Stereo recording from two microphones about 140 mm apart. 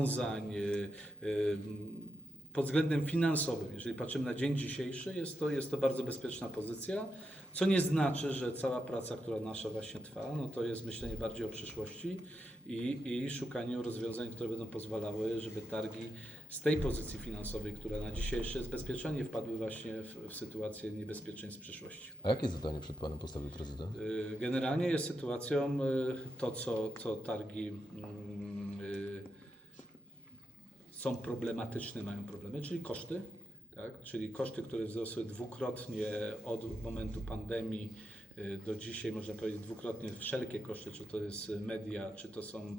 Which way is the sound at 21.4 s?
10° left (ahead or behind).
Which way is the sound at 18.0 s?
10° left (ahead or behind).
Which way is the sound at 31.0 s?
10° left (ahead or behind).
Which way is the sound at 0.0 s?
10° left (ahead or behind).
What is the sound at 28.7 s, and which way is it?
Mantra, 10° left (ahead or behind).